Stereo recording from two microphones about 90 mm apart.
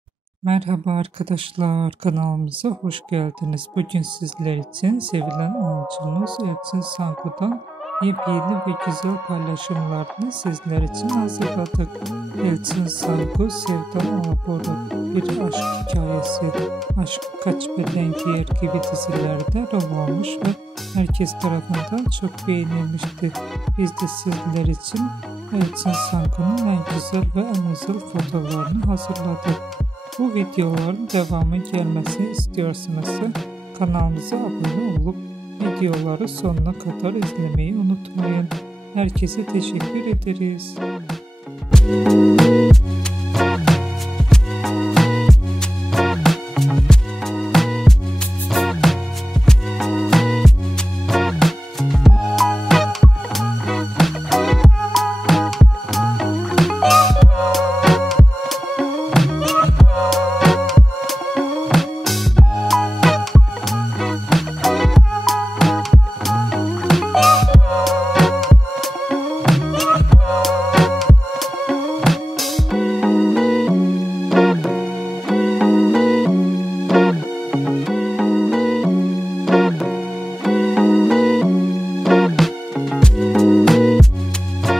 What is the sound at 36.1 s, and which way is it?
Speech, 85° right.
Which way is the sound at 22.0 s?
75° right (ahead or behind).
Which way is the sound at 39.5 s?
90° right.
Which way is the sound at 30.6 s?
90° right.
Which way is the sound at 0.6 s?
90° right.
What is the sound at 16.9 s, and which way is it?
Speech, 60° right (ahead or behind).